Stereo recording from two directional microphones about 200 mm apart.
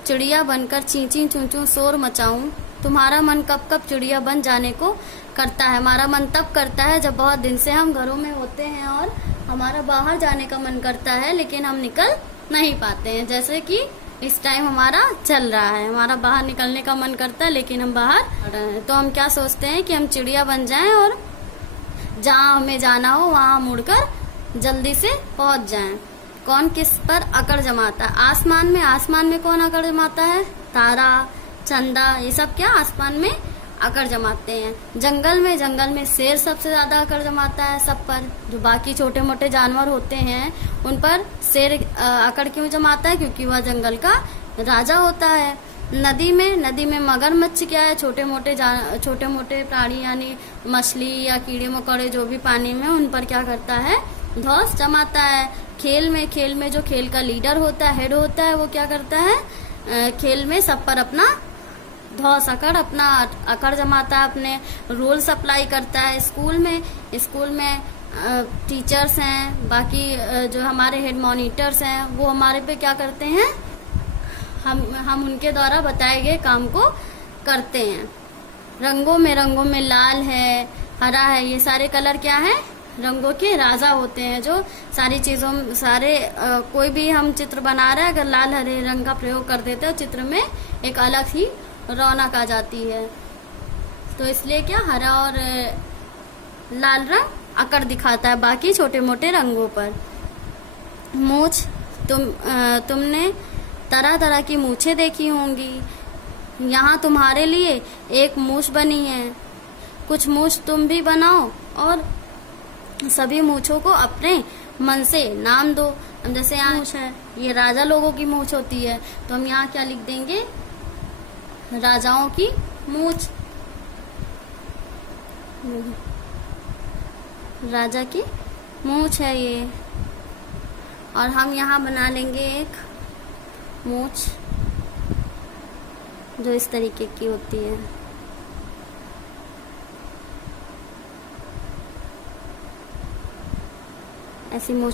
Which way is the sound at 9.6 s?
60° left (ahead or behind).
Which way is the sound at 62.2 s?
60° left (ahead or behind).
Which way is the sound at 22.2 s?
55° left (ahead or behind).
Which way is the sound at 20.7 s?
60° left (ahead or behind).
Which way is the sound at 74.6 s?
55° left (ahead or behind).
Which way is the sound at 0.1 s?
60° left (ahead or behind).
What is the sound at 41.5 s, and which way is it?
A woman's voice, 55° left (ahead or behind).